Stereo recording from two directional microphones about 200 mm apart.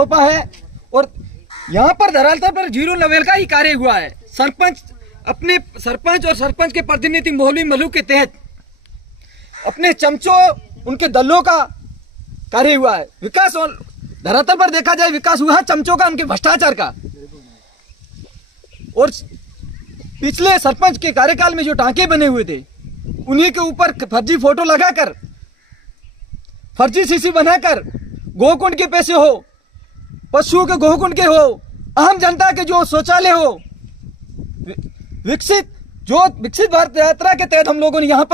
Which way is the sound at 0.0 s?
30° right (ahead or behind).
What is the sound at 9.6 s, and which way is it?
Speech, 50° right (ahead or behind).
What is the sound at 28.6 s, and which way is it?
A man's voice, 30° right (ahead or behind).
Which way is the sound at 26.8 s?
25° right (ahead or behind).